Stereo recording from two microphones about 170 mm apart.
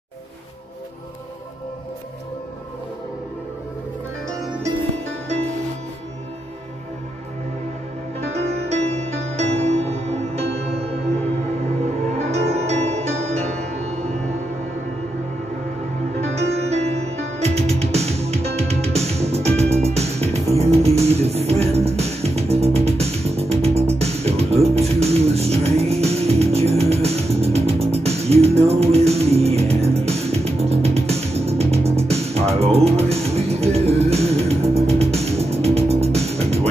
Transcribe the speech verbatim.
I'll always be there.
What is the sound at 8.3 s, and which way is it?
Music, 40° right (ahead or behind).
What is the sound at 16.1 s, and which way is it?
Music, 40° right (ahead or behind).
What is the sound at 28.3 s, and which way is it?
Music, 35° right (ahead or behind).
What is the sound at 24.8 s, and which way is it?
Music, 35° right (ahead or behind).